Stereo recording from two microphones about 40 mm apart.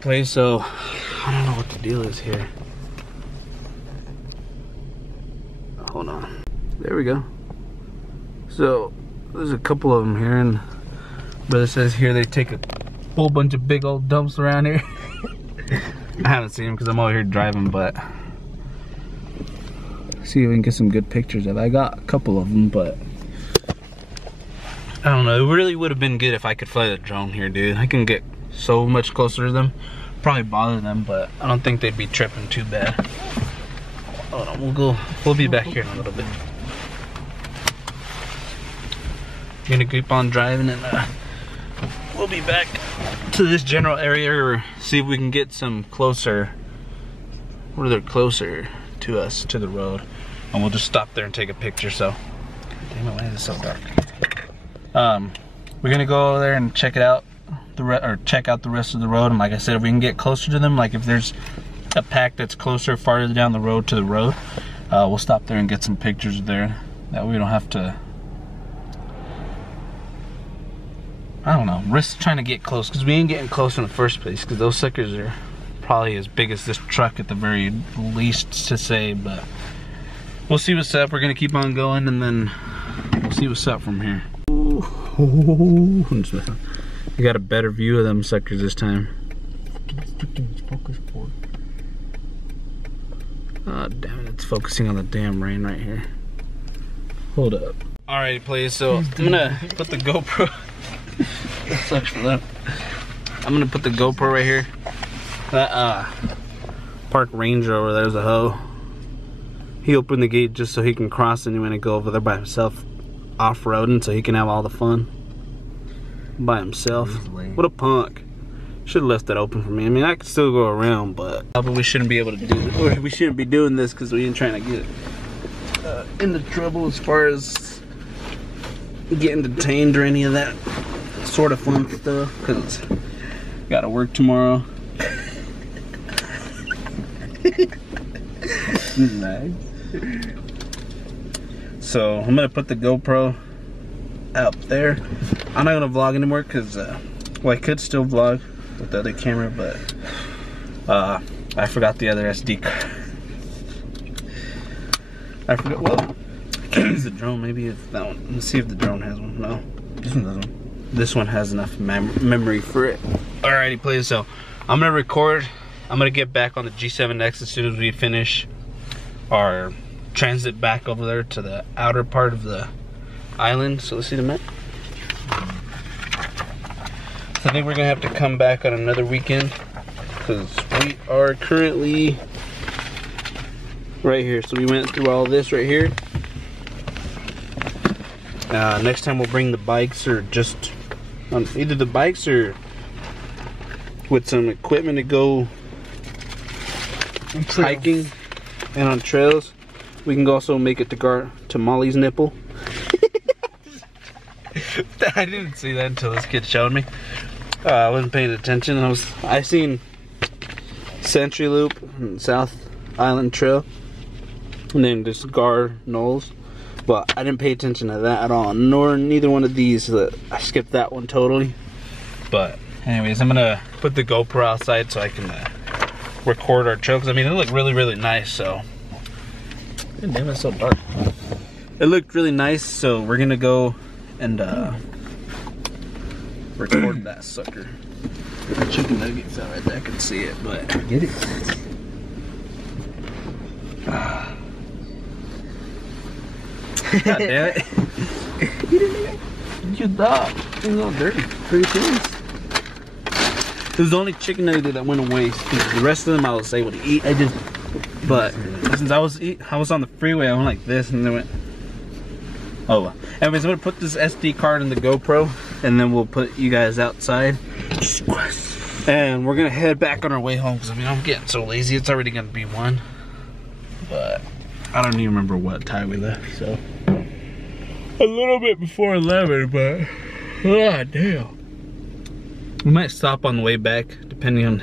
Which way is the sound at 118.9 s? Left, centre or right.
Centre.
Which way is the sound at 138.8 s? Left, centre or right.
Centre.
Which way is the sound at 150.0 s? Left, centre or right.
Centre.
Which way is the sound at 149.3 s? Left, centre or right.
Centre.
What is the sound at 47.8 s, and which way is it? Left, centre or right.
Speech, centre.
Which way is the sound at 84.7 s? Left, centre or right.
Centre.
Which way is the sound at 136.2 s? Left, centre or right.
Centre.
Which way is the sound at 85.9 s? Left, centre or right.
Centre.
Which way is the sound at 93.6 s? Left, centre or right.
Centre.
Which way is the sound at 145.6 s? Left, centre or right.
Centre.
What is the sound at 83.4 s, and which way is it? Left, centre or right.
Speech, centre.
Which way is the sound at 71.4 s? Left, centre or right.
Centre.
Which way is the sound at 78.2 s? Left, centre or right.
Centre.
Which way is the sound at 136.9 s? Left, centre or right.
Centre.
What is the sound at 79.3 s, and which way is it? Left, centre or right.
Speech, centre.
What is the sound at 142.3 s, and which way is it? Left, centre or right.
A man's voice, centre.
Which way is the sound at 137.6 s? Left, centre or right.
Centre.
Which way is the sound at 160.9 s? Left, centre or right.
Centre.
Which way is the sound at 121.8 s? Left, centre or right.
Centre.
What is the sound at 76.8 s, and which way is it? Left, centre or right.
Speech, centre.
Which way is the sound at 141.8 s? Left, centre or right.
Centre.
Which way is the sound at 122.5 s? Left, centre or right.
Left.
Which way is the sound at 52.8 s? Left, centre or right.
Centre.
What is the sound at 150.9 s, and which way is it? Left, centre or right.
A man's voice, centre.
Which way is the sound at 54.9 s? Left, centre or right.
Centre.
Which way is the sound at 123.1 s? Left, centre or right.
Left.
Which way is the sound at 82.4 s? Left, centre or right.
Centre.